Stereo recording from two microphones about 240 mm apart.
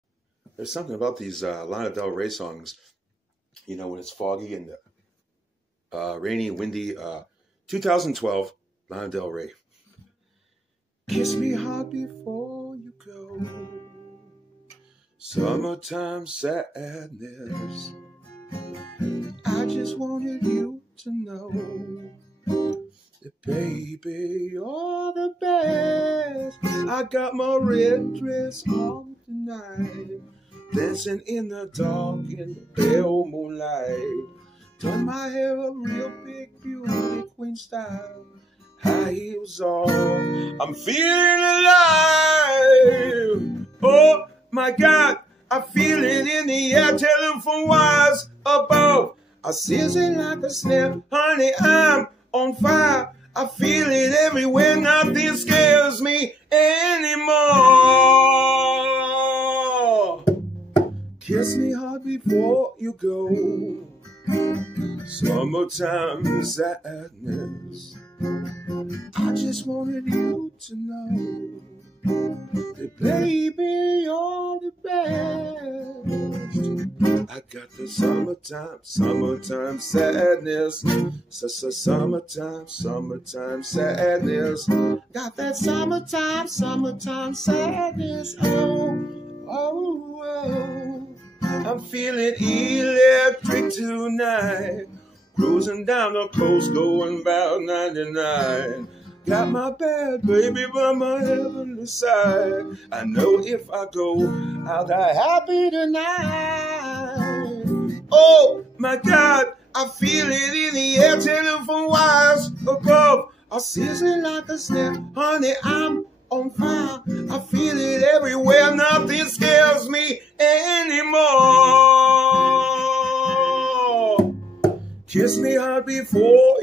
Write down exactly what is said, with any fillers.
There's something about these uh, Lana Del Rey songs, you know, when it's foggy and uh, rainy, windy. Uh, two thousand twelve, Lana Del Rey. Kiss me hard before you go. Summertime sadness. I just wanted you to know that, baby, you're the best. I got my red dress on tonight, dancing in the dark in the pale moonlight. Done my hair up real big, beauty queen style. High heels on, I'm feeling alive. Oh my God, I feel it in the air, telephone wires above. I sizzle like a snap, honey, I'm on fire. I feel it everywhere, nothing scares me anymore. Kiss me hard before you go. Summertime sadness. I just wanted you to know that, baby, you're the best. I got the summertime, summertime sadness. S-s-summertime, summertime sadness. Got that summertime, summertime sadness. Oh, oh, oh. I'm feeling electric tonight. Cruising down the coast, going about ninety-nine. Got my bad baby by my heavenly side. I know if I go, I'll die happy tonight. Oh my God, I feel it in the air, telephone wires above. I sizzle like a snap, honey, I'm on fire. I feel it everywhere, nothing scares me anymore. Kiss me hard before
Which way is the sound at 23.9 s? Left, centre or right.
Centre.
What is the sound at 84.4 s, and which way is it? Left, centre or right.
Music, centre.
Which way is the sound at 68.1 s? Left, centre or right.
Centre.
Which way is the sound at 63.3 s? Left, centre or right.
Centre.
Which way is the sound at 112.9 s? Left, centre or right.
Centre.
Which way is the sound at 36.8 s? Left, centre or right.
Centre.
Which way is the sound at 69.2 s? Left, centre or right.
Centre.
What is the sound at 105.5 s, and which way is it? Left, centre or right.
Music, centre.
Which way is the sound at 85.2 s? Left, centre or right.
Centre.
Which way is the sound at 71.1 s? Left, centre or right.
Centre.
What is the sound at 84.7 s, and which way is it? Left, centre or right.
Music, centre.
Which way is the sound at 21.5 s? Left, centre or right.
Centre.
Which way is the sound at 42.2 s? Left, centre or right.
Centre.